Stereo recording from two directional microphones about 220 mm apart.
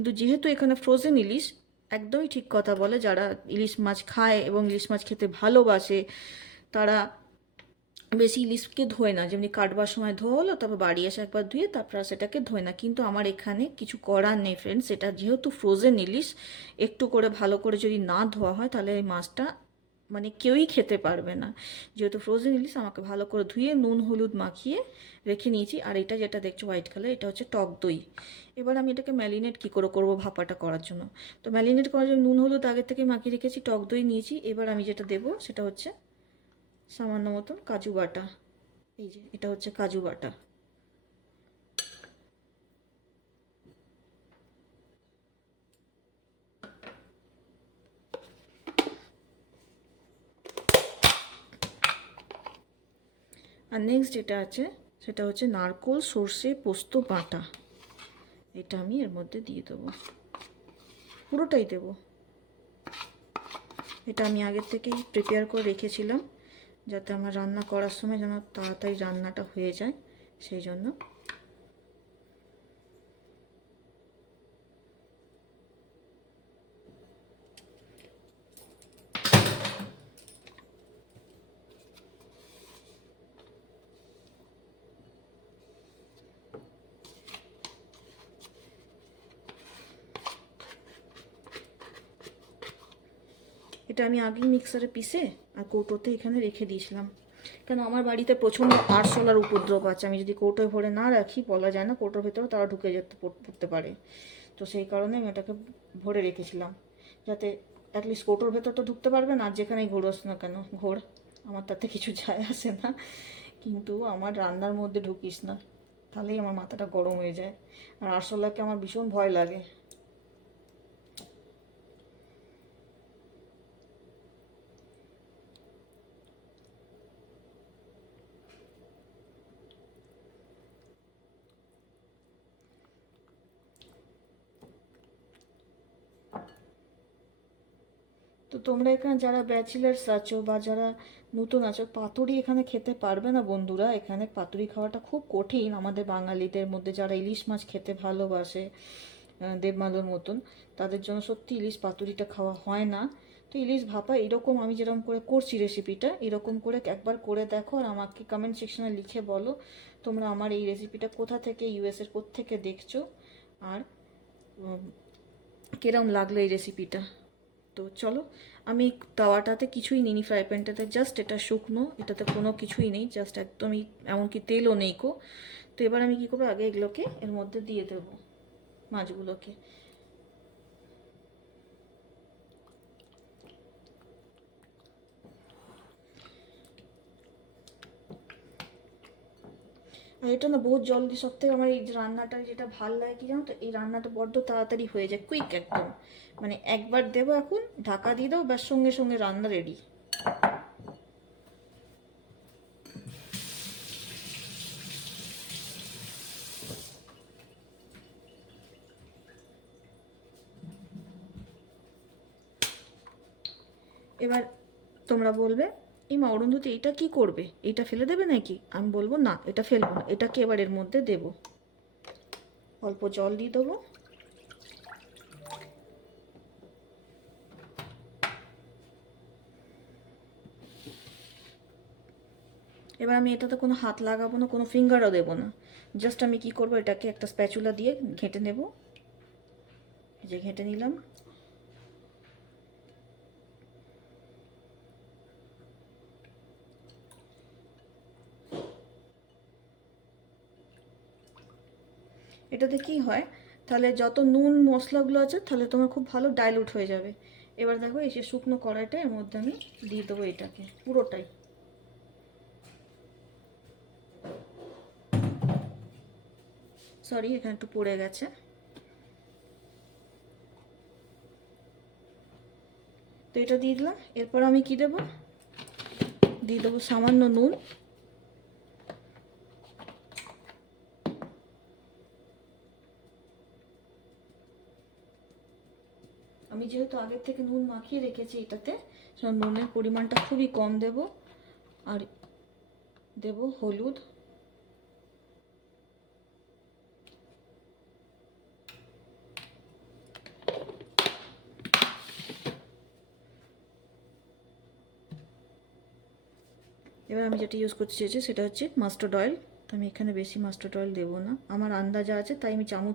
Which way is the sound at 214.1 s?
50° right (ahead or behind).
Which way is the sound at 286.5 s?
55° right (ahead or behind).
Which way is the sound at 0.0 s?
55° right (ahead or behind).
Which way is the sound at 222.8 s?
55° right (ahead or behind).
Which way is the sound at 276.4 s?
55° right (ahead or behind).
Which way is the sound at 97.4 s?
40° right (ahead or behind).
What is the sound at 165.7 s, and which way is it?
A woman's voice, 55° right (ahead or behind).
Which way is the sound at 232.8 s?
50° right (ahead or behind).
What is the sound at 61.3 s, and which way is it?
Speech, 55° right (ahead or behind).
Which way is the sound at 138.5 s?
55° right (ahead or behind).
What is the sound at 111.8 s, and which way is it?
Speech, 50° right (ahead or behind).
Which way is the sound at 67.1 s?
55° right (ahead or behind).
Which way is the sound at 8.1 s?
45° right (ahead or behind).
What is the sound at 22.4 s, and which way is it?
Speech, 55° right (ahead or behind).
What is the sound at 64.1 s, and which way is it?
Speech, 55° right (ahead or behind).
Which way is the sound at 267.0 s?
50° right (ahead or behind).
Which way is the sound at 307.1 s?
50° right (ahead or behind).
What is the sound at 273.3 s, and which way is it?
Speech, 55° right (ahead or behind).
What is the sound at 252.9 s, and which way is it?
Speech, 55° right (ahead or behind).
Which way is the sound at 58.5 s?
55° right (ahead or behind).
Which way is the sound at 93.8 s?
55° right (ahead or behind).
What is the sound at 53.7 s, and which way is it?
A woman's voice, 50° right (ahead or behind).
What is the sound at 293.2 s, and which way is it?
Speech, 55° right (ahead or behind).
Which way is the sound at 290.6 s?
55° right (ahead or behind).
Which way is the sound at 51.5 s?
5° right (ahead or behind).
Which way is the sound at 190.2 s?
55° right (ahead or behind).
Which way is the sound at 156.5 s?
50° right (ahead or behind).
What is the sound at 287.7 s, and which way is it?
A woman's voice, 50° right (ahead or behind).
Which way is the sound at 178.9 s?
55° right (ahead or behind).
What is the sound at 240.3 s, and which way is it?
Speech, 55° right (ahead or behind).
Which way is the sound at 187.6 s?
Centre (ahead or behind).